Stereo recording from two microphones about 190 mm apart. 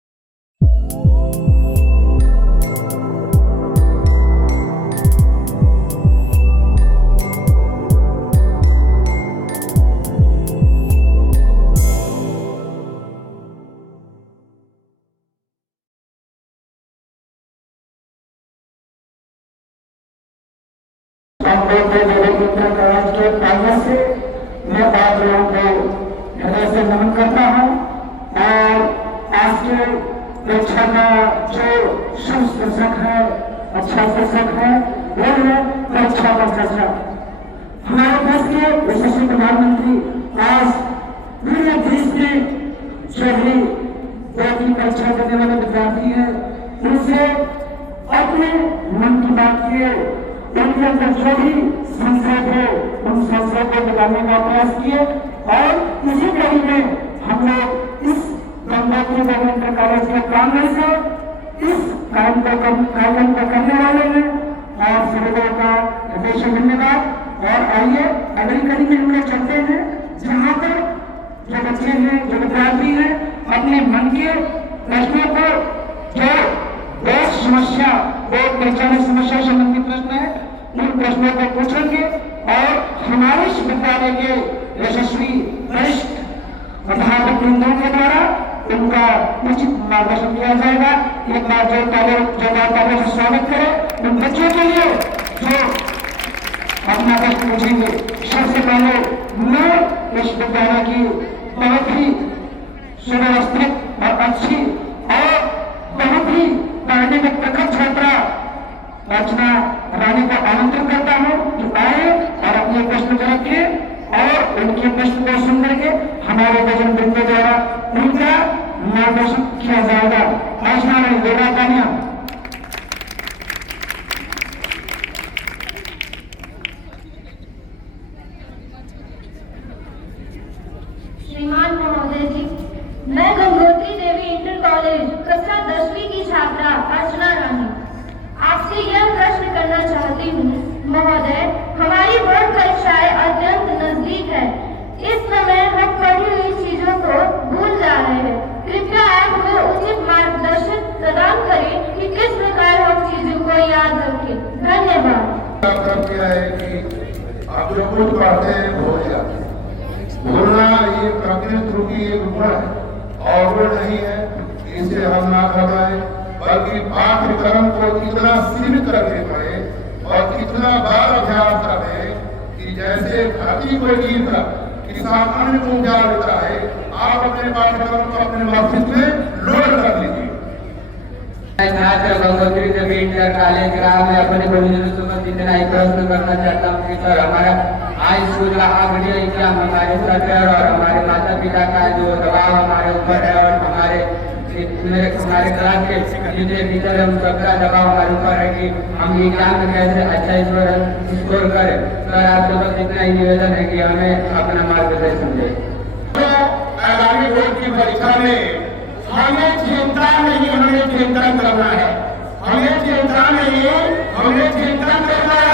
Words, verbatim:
से मैं आप लोगों को हृदय से नमन करता हूँ और आज के परीक्षा का जो शुभ शीर्षक है, अच्छा शीर्षक है, वो है परीक्षा पर चर्चा। हमारे देश के यशस्वी प्रधानमंत्री आज पूरे देश में जो भी बोर्ड की परीक्षा देने वाले विद्यार्थी है उनसे अपने मन की बात किए, उनके अंदर जो भी संशय है उन संशय को निकालने का प्रयास किए और इसी कड़ी में हम लोग इस गंगापुर इंटर कॉलेज के प्रांगण से इस कार्य को कार्यक्रम को करने वाले हैं और सभी लोगों का हृदय से धन्यवाद। और आइए अगली कड़ी में हम लोग चलते हैं जहाँ पर जो बच्चे हैं, जो विद्यार्थी हैं, अपने मन के प्रश्नों को जो देश समस्या बोर्ड परीक्षा में समस्या संबंधी प्रश्न है उन प्रश्नों को पूछेंगे और हमारे इस विद्यालय के यशस्वी वरिष्ठ अध्यापक वृंदों के द्वारा उनका उचित मार्गदर्शन किया जाएगा। एक बार जो तालियों से स्वागत करें उन बच्चों के लिए जो अपना प्रश्न पूछेंगे। सबसे पहले मैं इस विद्यालय की बहुत ही सुव्यवस्थित और अच्छी और बहुत ही पढ़ने में प्रखर छात्रा अर्चना रानी को आमंत्रित करता हूँ कि आए और अपने प्रश्न को रखें और उनके प्रश्न को सुन करके हमारे भजन वृंद द्वारा उनका मार्गदर्शन किया जाएगा। अर्चना रानी देगा तालियां। श्रीमान महोदय जी, मैं गंगोत्री देवी इंटर कॉलेज कक्षा दसवीं की छात्रा अर्चना रानी आपसे यह प्रश्न करना चाहती हूँ। महोदय, हमारी बोर्ड परीक्षाएं अत्यंत नजदीक है। इस समय हम पढ़ी हुई चीजों को भूल जा रहे हैं। कृपया आप हमें उचित मार्गदर्शन प्रदान करें कि किस प्रकार हम चीजों को याद रखें। धन्यवाद। आप जो कुछ पढ़ते हैं भूल जाते हैं। भूलना ये प्रकृति रूपी एक गुण है और वो नहीं है, इसे हम ना घबराएं बल्कि पाठ्यक्रम को इतना सीमित करने पड़े और इतना बार अभ्यास करें कि जैसे धरती को नींव किसान अन्न को उगा लेता है, आप अपने पाठ्यक्रम को अपने मस्तिष्क में लोड कर लीजिए। छात्र गंगोत्री देवी इंटर कॉलेज ग्राम में अपने भविष्य को जितना ही प्रश्न करना चाहता हूँ कि सर हमारा हाई स्कूल का आखिरी एग्जाम हमारे सर और हमारे माता पिता का जो दबाव हमारे ऊपर है और हमारे मेरे हमारे क्लास के जितने टीचर है उन सबका दबाव हमारे ऊपर है कि हम एग्जाम में कैसे अच्छा स्कोर करें। सर आपसे बस इतना ही निवेदन है कि हमें अपना मार्गदर्शन दें। आगामी बोर्ड की परीक्षा में हमें चिंता नहीं, हमें चिंतन करना है। हमें चिंता नहीं, हमें चिंतन करना है।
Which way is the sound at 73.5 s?
65° right (ahead or behind).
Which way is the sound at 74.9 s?
65° right (ahead or behind).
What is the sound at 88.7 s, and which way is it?
A man's voice, 70° right (ahead or behind).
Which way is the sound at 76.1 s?
65° right (ahead or behind).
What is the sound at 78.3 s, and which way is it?
A man's voice, 70° right (ahead or behind).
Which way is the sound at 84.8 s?
65° right (ahead or behind).